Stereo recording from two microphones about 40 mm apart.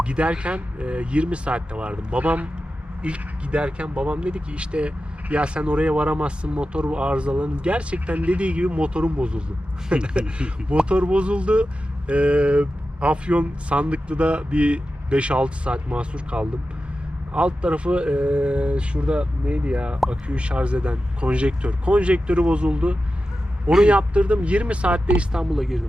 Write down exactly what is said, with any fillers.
giderken yirmi saatte vardım. Babam ilk giderken babam dedi ki işte ya sen oraya varamazsın, motor arızalanır. Gerçekten dediği gibi motorum bozuldu. Motor bozuldu. Ee, Afyon Sandıklı'da bir beş altı saat mahsur kaldım. Alt tarafı e, şurada neydi ya, aküyü şarj eden konjektör. Konjektörü bozuldu. Onu yaptırdım. yirmi saatte İstanbul'a girdim.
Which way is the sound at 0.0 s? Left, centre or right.
Right.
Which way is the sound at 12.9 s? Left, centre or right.
Right.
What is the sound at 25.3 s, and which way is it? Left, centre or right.
Speech, centre.